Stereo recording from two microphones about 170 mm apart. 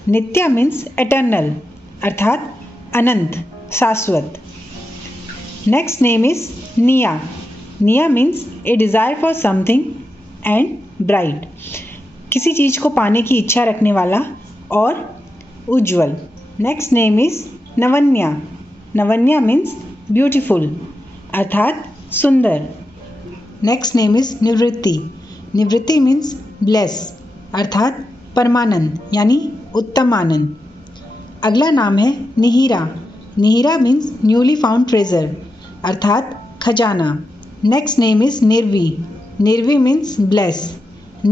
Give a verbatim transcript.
नित्या means eternal अर्थात अनंत शाश्वत. Next name is निया. निया means A desire for something and bright. किसी चीज़ को पाने की इच्छा रखने वाला और उज्ज्वल. Next name is नवन्या. नवन्या means beautiful अर्थात सुंदर. नेक्स्ट नेम इज निवृत्ति. निवृत्ति मीन्स ब्लेस अर्थात परमानंद यानी उत्तम आनंद. अगला नाम है Nihira. Nihira means newly found treasure अर्थात खजाना. Next name is निर्वी. निर्वी means bless.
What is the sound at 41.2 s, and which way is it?
Music, 25° left (ahead or behind).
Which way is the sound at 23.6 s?
20° left (ahead or behind).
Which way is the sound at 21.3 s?
10° left (ahead or behind).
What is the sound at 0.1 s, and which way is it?
A woman's voice, 15° left (ahead or behind).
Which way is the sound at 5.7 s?
15° left (ahead or behind).